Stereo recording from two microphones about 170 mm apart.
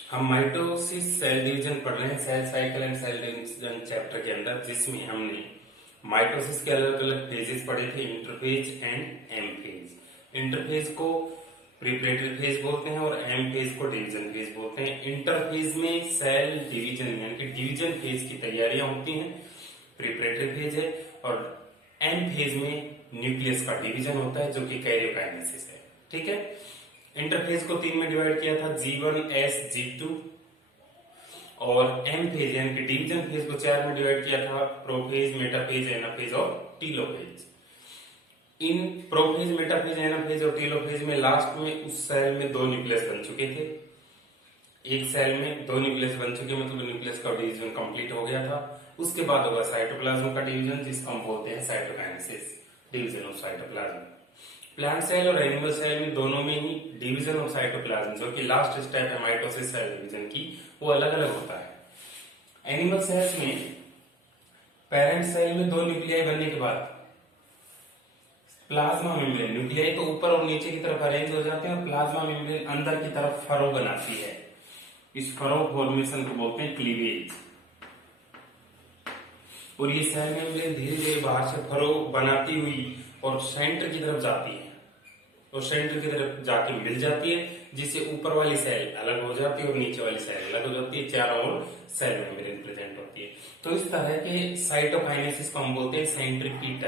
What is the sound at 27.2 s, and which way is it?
A man's voice, 20° left (ahead or behind).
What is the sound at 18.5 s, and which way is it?
A man's voice, 20° left (ahead or behind).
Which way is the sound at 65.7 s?
20° left (ahead or behind).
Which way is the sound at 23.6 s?
20° left (ahead or behind).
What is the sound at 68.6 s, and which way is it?
A man's voice, 20° left (ahead or behind).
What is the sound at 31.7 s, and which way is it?
A man's voice, 20° left (ahead or behind).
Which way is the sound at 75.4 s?
20° left (ahead or behind).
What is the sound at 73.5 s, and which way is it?
A man's voice, 20° left (ahead or behind).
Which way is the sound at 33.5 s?
20° left (ahead or behind).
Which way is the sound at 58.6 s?
Centre (ahead or behind).